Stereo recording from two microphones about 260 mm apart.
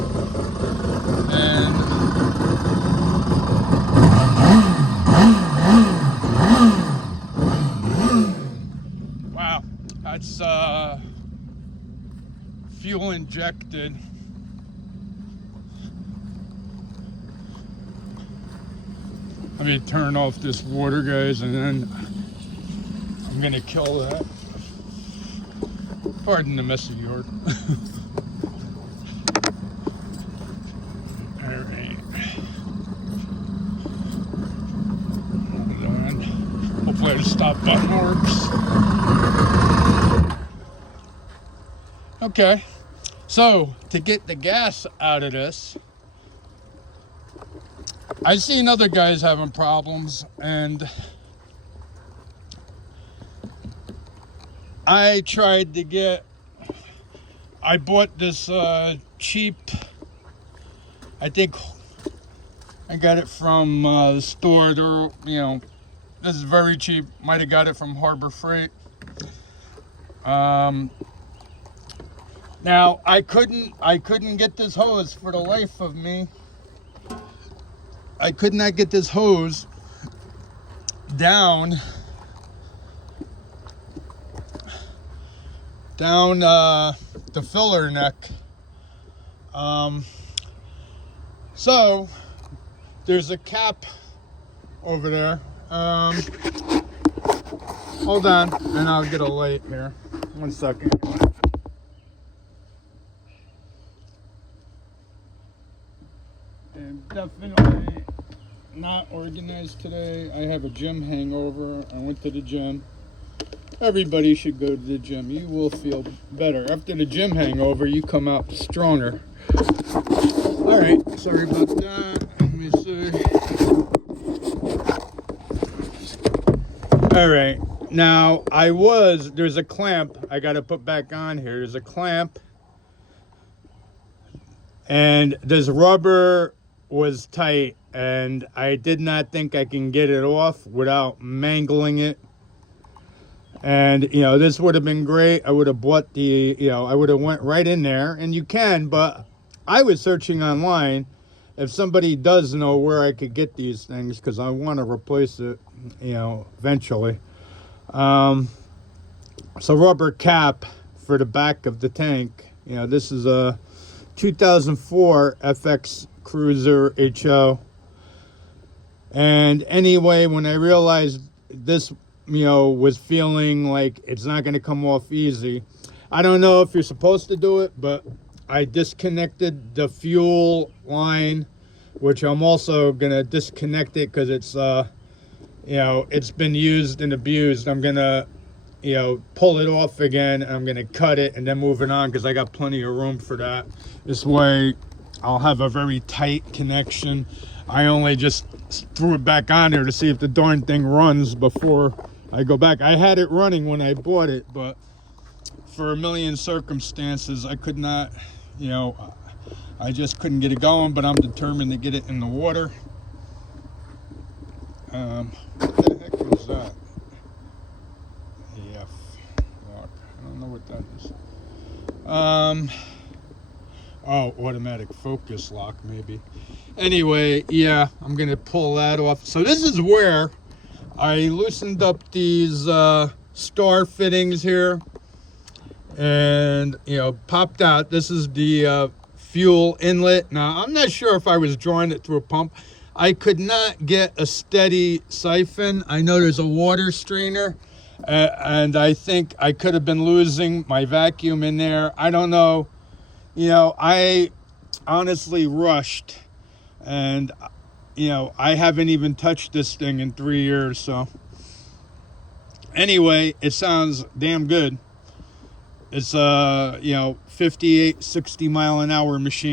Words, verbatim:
And wow, that's uh, fuel injected. Let me turn off this water, guys, and then I'm gonna kill that. Pardon the messy yard. All right. Hold on. Hopefully the stop button works. Okay. So to get the gas out of this, I've seen other guys having problems, and I tried to get, I bought this uh, cheap, I think I got it from uh, the store. They're, you know, this is very cheap. Might have got it from Harbor Freight. Um, now I couldn't, I couldn't get this hose for the life of me. I could not get this hose down, down uh, the filler neck. Um, so there's a cap over there. Um, hold on, and I'll get a light here. One second. And definitely not organized today. I have a gym hangover. I went to the gym. Everybody should go to the gym. You will feel better. After the gym hangover, you come out stronger. All right, sorry about that. Let me see. All right, now I was, there's a clamp I got to put back on here. There's a clamp. And this rubber was tight, and I did not think I can get it off without mangling it. And, you know, this would have been great. I would have bought the, you know, I would have went right in there, and you can, but I was searching online if somebody does know where I could get these things, because I want to replace it, you know, eventually. Um, so rubber cap for the back of the tank. You know, this is a two thousand four F X Cruiser H O. And anyway, when I realized this, you know, was feeling like it's not going to come off easy, I don't know if you're supposed to do it, but I disconnected the fuel line, which I'm also going to disconnect it because it's, uh, you know, it's been used and abused. I'm going to, you know, pull it off again. I'm going to cut it and then move it on because I got plenty of room for that. This way I'll have a very tight connection. I only just threw it back on there to see if the darn thing runs before I go back. I had it running when I bought it, but for a million circumstances, I could not, you know, I just couldn't get it going, but I'm determined to get it in the water. Um, what the heck was that? Yeah, fuck. I don't know what that is. Um, oh, automatic focus lock, maybe. Anyway, yeah, I'm going to pull that off. So this is where I loosened up these uh, star fittings here and, you know, popped out. This is the uh, fuel inlet. Now, I'm not sure if I was drawing it through a pump. I could not get a steady siphon. I know there's a water strainer, uh, and I think I could have been losing my vacuum in there. I don't know. You know, I honestly rushed, and, you know, I haven't even touched this thing in three years, so. Anyway, it sounds damn good. It's a, you know, fifty-eight, sixty mile an hour machine.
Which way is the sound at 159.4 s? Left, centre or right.
Centre.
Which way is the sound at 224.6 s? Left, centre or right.
Right.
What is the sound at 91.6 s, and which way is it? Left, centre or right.
A man's voice, centre.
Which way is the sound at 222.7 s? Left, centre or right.
Centre.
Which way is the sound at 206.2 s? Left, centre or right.
Centre.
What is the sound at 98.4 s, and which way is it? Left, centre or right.
Speech, centre.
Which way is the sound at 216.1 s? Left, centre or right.
Centre.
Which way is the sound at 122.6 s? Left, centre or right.
Centre.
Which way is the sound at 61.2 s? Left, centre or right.
Left.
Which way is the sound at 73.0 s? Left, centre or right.
Left.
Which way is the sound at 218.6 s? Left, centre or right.
Right.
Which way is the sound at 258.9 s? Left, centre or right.
Centre.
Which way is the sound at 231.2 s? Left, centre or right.
Centre.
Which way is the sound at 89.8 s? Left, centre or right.
Left.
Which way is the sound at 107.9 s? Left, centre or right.
Centre.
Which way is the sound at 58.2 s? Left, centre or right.
Left.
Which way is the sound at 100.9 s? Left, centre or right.
Centre.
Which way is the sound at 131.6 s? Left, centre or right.
Centre.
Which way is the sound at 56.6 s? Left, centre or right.
Left.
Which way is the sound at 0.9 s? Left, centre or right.
Centre.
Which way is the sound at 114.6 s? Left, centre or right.
Right.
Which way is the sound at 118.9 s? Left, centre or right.
Centre.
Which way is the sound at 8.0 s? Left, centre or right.
Left.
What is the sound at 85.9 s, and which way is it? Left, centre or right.
Speech, left.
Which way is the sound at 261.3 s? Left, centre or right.
Centre.